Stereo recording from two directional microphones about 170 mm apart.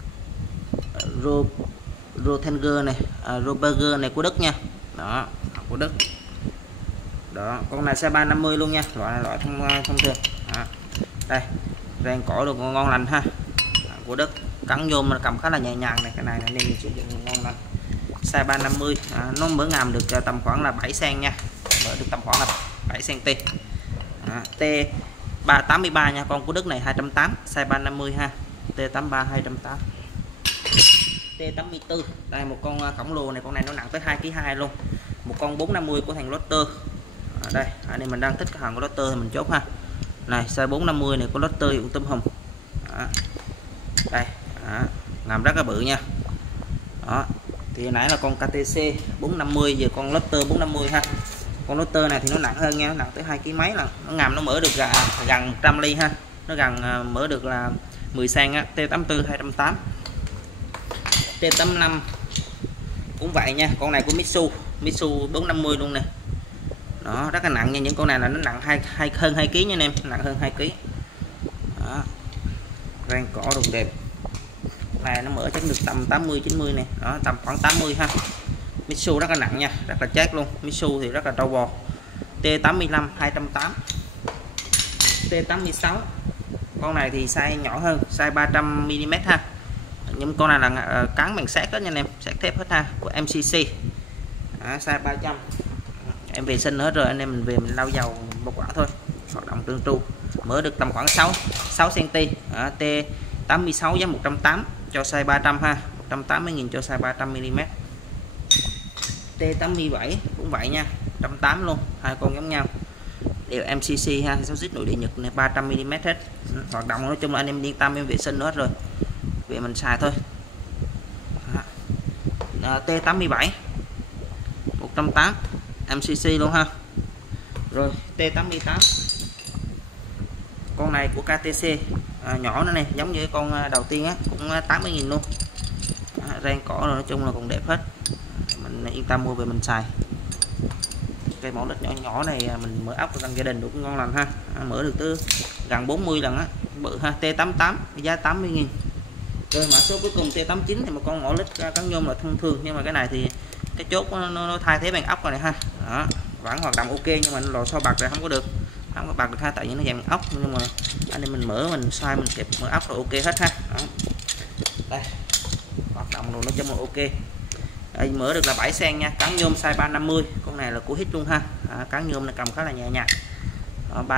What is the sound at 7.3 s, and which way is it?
Speech, 15° right (ahead or behind).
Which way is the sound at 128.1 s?
60° left (ahead or behind).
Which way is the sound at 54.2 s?
Centre (ahead or behind).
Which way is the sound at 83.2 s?
15° left (ahead or behind).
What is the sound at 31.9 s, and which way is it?
Speech, 50° left (ahead or behind).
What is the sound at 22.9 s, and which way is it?
Speech, 5° left (ahead or behind).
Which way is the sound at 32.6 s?
25° left (ahead or behind).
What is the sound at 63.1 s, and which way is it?
Speech, 15° right (ahead or behind).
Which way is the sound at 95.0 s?
20° right (ahead or behind).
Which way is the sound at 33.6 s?
5° left (ahead or behind).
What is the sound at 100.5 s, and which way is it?
A woman's voice, centre (ahead or behind).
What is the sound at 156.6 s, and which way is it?
Speech, 10° right (ahead or behind).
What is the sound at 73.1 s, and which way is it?
Speech, 10° right (ahead or behind).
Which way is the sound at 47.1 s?
5° right (ahead or behind).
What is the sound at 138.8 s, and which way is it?
A man's voice, 5° right (ahead or behind).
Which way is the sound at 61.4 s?
55° left (ahead or behind).